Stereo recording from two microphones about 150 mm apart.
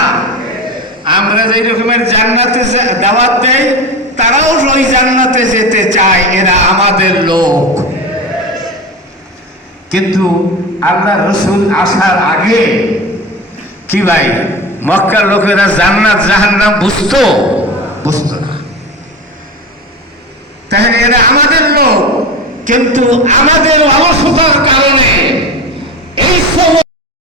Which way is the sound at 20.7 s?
90° right.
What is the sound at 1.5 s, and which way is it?
A man's voice, 35° right (ahead or behind).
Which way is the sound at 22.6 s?
60° right (ahead or behind).